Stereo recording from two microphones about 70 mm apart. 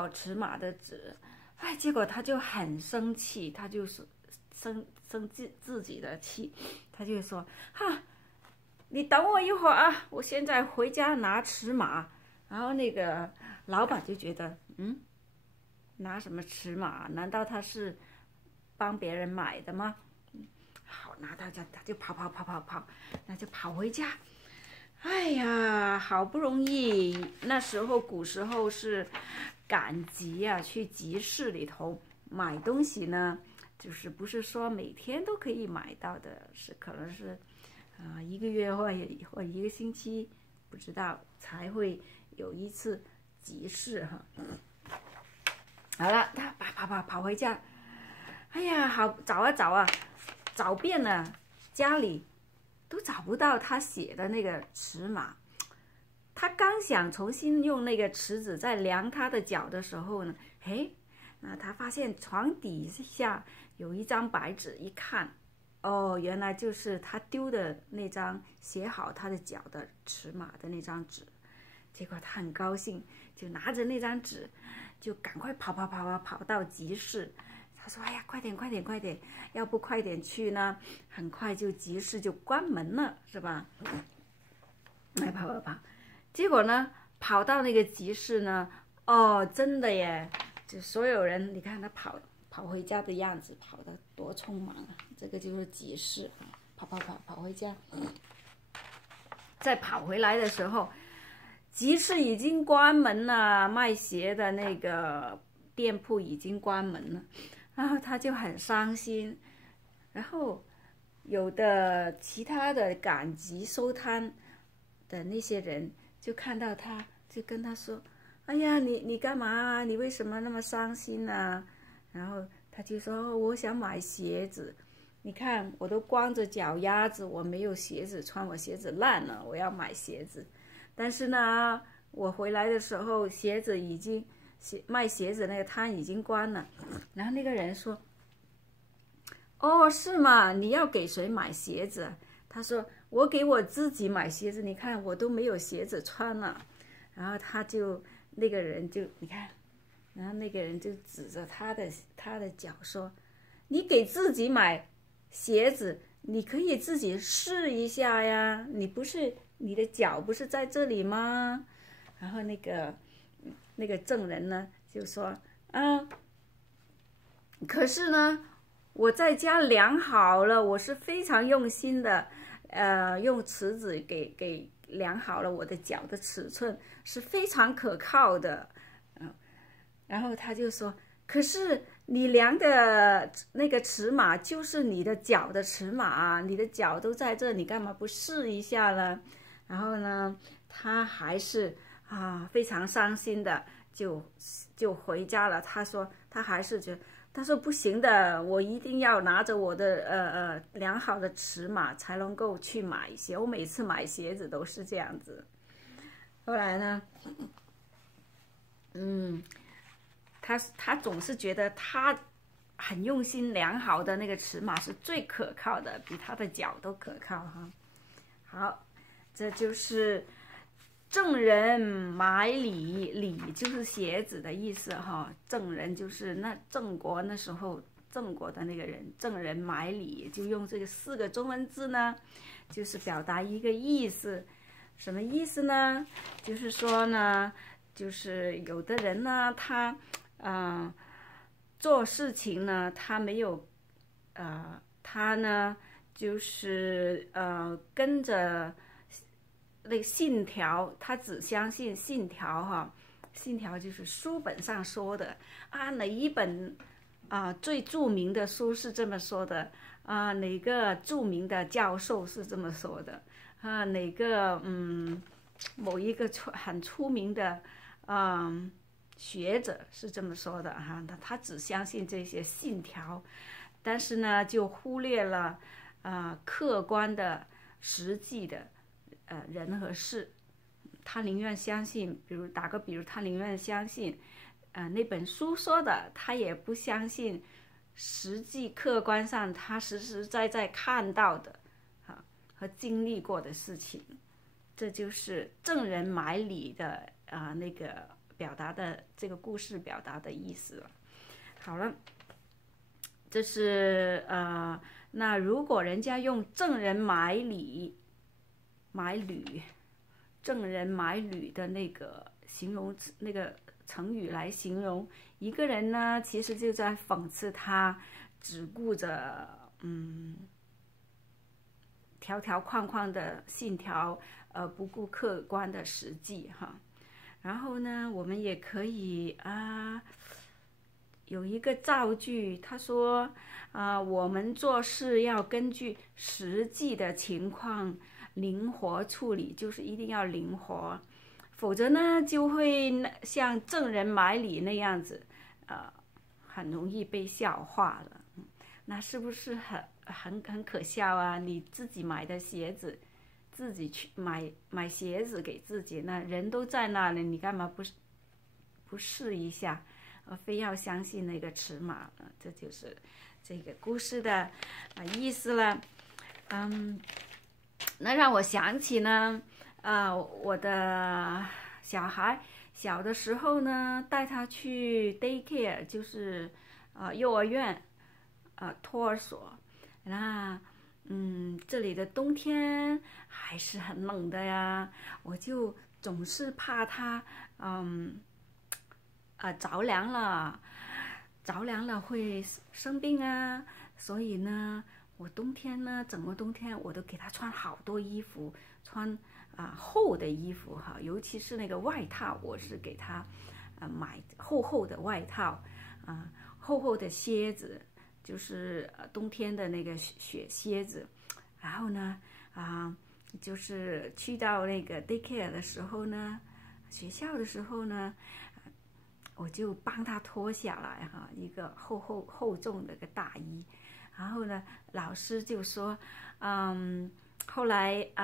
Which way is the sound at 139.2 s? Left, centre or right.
Left.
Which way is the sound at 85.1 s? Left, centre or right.
Left.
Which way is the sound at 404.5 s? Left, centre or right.
Left.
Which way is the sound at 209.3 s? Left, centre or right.
Left.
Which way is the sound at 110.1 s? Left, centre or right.
Left.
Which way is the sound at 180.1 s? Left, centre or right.
Left.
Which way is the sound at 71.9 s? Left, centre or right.
Left.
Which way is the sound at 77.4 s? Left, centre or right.
Left.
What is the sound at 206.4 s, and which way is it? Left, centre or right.
Speech, left.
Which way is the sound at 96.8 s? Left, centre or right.
Left.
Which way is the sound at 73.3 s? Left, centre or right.
Left.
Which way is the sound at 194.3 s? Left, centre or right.
Left.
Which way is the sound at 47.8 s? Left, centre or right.
Left.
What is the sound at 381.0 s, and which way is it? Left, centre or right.
Speech, left.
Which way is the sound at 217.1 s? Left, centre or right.
Left.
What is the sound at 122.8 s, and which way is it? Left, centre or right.
Speech, left.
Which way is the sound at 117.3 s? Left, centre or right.
Left.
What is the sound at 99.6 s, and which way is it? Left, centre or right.
A woman's voice, left.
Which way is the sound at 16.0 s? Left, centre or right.
Centre.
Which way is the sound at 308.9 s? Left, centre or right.
Left.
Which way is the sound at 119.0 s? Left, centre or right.
Left.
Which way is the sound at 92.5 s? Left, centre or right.
Left.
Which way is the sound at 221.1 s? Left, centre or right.
Left.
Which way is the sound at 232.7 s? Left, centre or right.
Left.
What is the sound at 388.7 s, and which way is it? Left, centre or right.
Finger snapping, left.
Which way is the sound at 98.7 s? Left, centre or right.
Centre.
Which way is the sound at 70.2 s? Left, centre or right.
Left.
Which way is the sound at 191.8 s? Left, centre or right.
Left.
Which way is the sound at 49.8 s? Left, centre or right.
Right.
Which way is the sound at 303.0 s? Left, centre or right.
Centre.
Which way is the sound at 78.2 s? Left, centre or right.
Left.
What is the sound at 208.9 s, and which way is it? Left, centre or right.
A woman's voice, left.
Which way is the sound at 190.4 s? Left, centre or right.
Left.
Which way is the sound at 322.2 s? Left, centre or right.
Left.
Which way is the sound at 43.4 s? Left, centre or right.
Left.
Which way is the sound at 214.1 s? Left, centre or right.
Left.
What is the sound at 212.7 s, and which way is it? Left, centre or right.
A woman's voice, centre.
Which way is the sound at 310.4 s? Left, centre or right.
Left.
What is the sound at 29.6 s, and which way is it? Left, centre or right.
Speech, centre.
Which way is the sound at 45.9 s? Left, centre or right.
Left.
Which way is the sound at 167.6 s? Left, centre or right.
Left.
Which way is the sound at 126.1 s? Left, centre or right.
Left.